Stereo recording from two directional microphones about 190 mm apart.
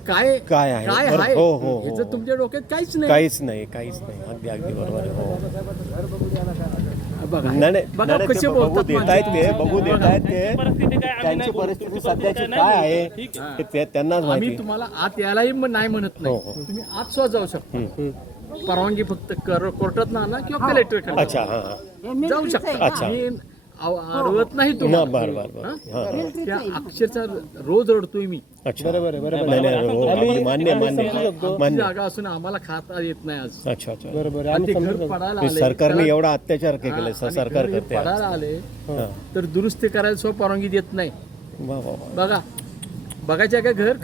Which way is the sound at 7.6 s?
40° left (ahead or behind).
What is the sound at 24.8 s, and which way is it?
A man's voice, 45° left (ahead or behind).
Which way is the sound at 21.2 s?
40° left (ahead or behind).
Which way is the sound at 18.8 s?
15° left (ahead or behind).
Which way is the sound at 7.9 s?
15° left (ahead or behind).